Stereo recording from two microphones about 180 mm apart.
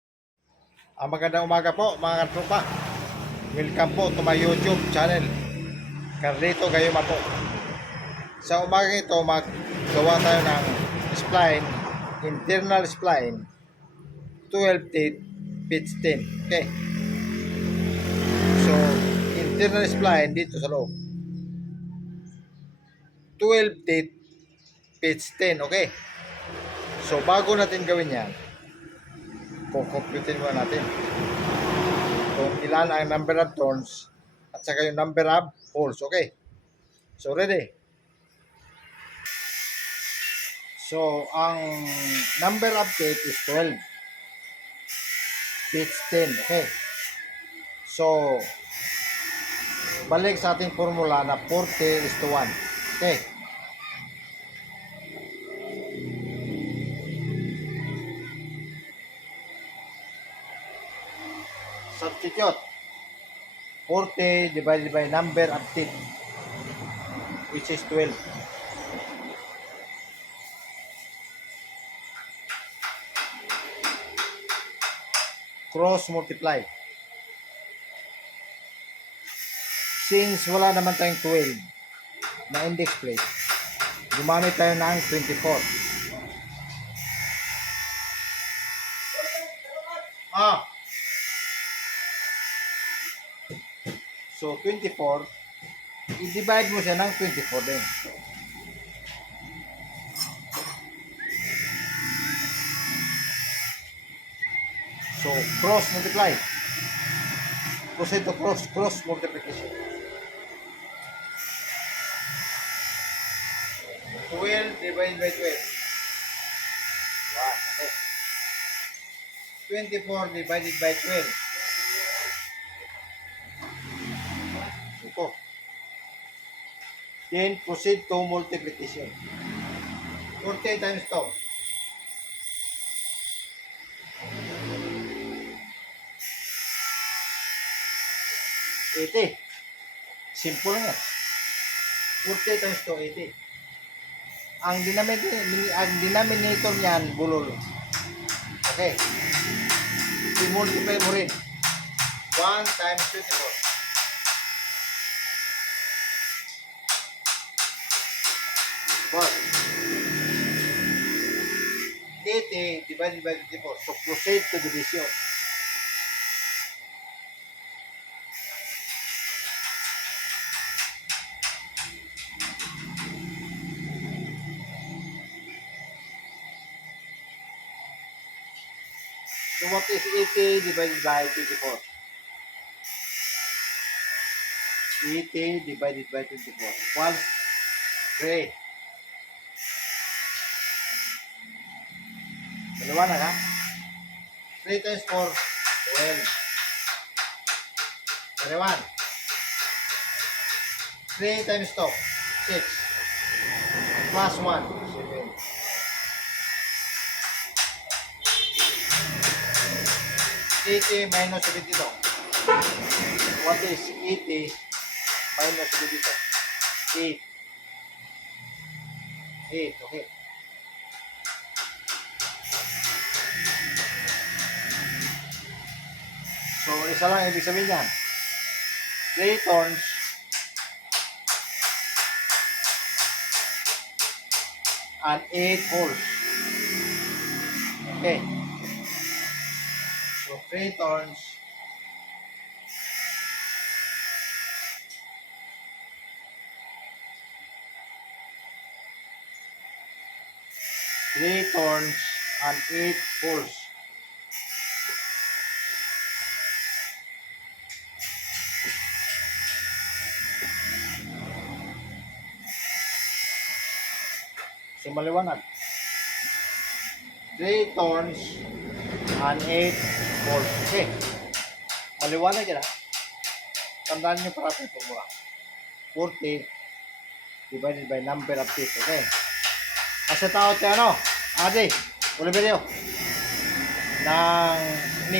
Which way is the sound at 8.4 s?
Centre (ahead or behind).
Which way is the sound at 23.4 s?
Centre (ahead or behind).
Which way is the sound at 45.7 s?
15° right (ahead or behind).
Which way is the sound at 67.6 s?
15° right (ahead or behind).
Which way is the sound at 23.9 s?
Centre (ahead or behind).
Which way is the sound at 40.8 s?
15° right (ahead or behind).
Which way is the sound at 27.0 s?
5° left (ahead or behind).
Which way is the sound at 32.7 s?
Centre (ahead or behind).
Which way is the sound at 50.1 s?
15° right (ahead or behind).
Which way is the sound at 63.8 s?
15° right (ahead or behind).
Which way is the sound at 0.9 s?
5° left (ahead or behind).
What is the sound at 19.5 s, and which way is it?
A man's voice, centre (ahead or behind).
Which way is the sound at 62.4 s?
10° right (ahead or behind).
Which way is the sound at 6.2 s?
5° left (ahead or behind).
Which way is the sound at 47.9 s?
15° right (ahead or behind).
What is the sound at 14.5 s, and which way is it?
A man's voice, centre (ahead or behind).